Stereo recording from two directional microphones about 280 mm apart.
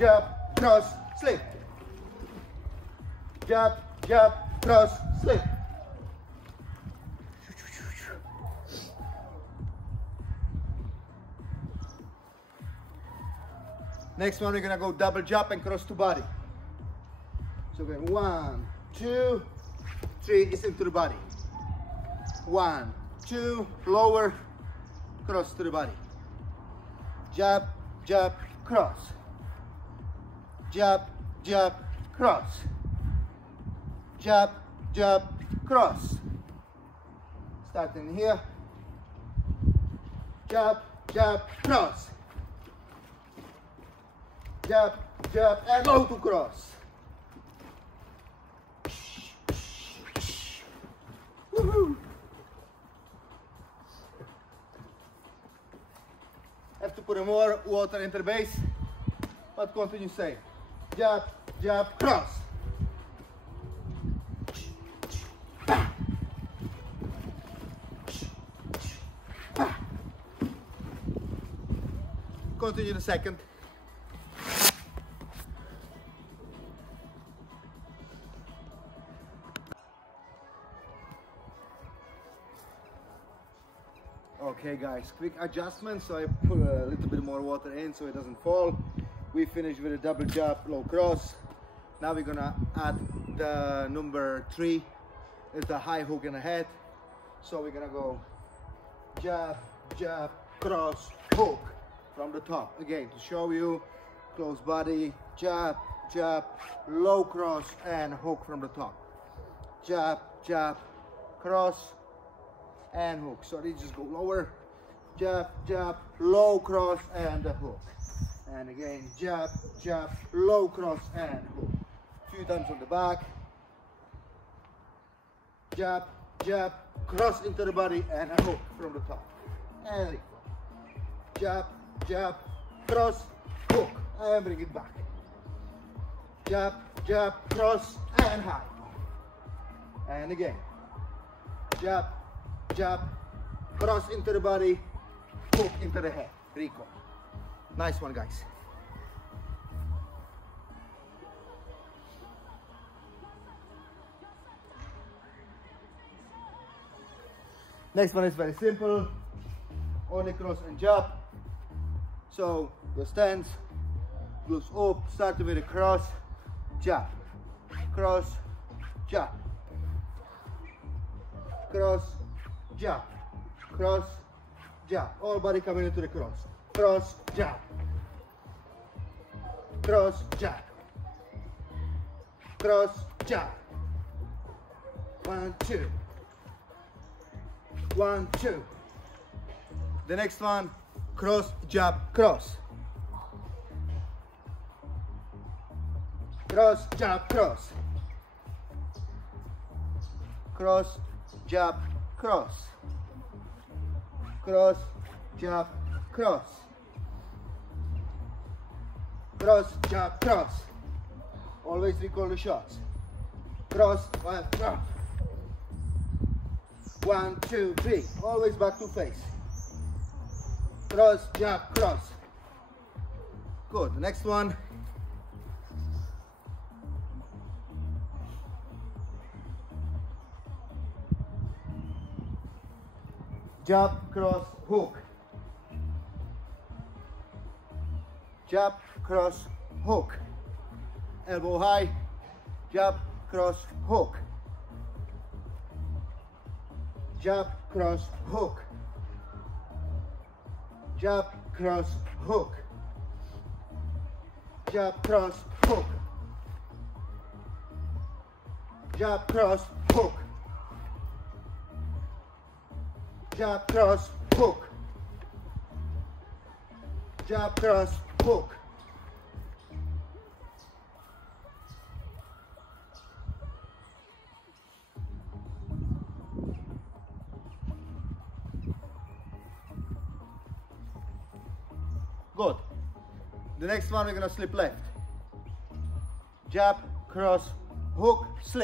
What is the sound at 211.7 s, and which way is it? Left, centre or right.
Speech, centre.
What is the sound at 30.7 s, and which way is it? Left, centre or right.
A man's voice, centre.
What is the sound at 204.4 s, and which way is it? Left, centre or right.
Speech, centre.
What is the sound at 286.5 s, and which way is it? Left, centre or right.
Music, centre.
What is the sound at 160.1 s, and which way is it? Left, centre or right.
A man's voice, centre.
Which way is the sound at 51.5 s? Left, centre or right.
Centre.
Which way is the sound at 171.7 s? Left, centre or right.
Centre.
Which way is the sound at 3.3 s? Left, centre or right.
Centre.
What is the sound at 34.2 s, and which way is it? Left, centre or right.
A man's voice, centre.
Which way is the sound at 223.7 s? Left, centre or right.
Centre.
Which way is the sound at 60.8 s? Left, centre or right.
Centre.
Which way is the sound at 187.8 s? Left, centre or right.
Centre.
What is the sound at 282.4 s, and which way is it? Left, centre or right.
Music, centre.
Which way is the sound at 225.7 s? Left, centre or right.
Centre.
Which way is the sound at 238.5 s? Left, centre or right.
Centre.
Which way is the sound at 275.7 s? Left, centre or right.
Centre.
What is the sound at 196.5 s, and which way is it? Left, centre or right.
Speech, centre.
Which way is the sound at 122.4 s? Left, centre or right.
Centre.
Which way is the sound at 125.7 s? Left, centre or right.
Centre.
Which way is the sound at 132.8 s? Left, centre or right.
Centre.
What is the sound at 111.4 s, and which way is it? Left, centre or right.
Speech, centre.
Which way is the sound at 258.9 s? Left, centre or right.
Centre.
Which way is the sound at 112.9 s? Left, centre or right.
Centre.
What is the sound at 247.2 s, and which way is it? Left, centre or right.
Speech, centre.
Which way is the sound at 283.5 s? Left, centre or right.
Centre.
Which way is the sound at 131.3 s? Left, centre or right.
Centre.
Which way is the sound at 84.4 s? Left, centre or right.
Centre.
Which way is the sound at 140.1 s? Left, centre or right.
Centre.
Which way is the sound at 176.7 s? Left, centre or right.
Centre.